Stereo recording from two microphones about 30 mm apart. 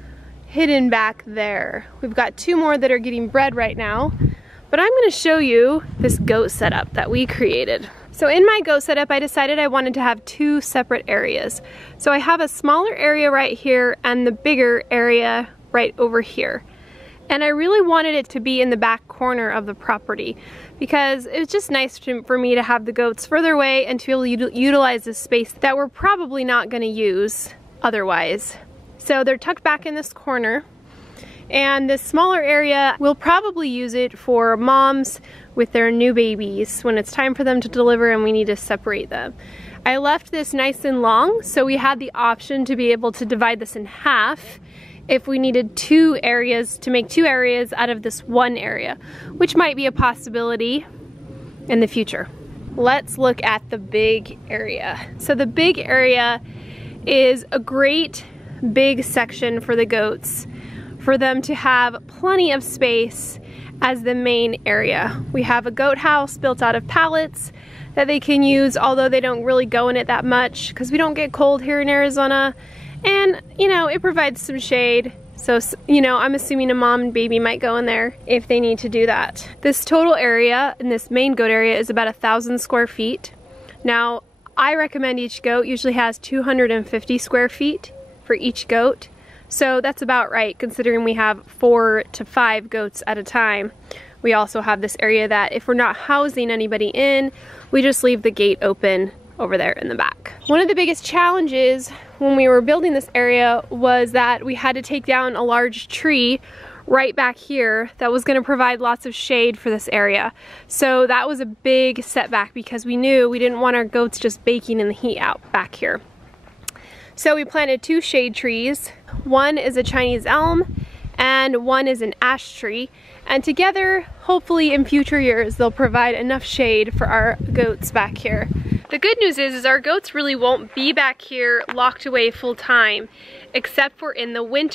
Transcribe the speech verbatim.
hidden back there. We've got two more that are getting bred right now, but I'm gonna show you this goat setup that we created. So in my goat setup, I decided I wanted to have two separate areas. So I have a smaller area right here and the bigger area right over here. And I really wanted it to be in the back corner of the property because it was just nice to, for me to have the goats further away and to be able to utilize this space that we're probably not gonna use otherwise. So they're tucked back in this corner, and this smaller area, we'll probably use it for moms with their new babies when it's time for them to deliver and we need to separate them. I left this nice and long, so we had the option to be able to divide this in half if we needed two areas, to make two areas out of this one area, which might be a possibility in the future. Let's look at the big area. So the big area is a great big section for the goats, for them to have plenty of space as the main area. We have a goat house built out of pallets that they can use, although they don't really go in it that much because we don't get cold here in Arizona. And, you know, it provides some shade. So, you know, I'm assuming a mom and baby might go in there if they need to do that. This total area in this main goat area is about a thousand square feet. Now, I recommend each goat usually has two hundred fifty square feet for each goat. So that's about right, considering we have four to five goats at a time. We also have this area that if we're not housing anybody in, we just leave the gate open over there in the back. One of the biggest challenges when we were building this area was that we had to take down a large tree right back here that was going to provide lots of shade for this area. So that was a big setback because we knew we didn't want our goats just baking in the heat out back here. So we planted two shade trees. One is a Chinese elm and one is an ash tree. And together, hopefully in future years, they'll provide enough shade for our goats back here. The good news is, is our goats really won't be back here locked away full time, except for in the winter.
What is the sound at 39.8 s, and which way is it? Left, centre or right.
Speech, centre.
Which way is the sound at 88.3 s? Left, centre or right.
Centre.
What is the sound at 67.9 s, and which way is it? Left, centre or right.
Speech, centre.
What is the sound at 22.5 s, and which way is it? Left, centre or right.
A woman's voice, centre.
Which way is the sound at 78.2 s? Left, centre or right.
Left.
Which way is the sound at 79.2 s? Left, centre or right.
Centre.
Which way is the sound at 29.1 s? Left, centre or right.
Left.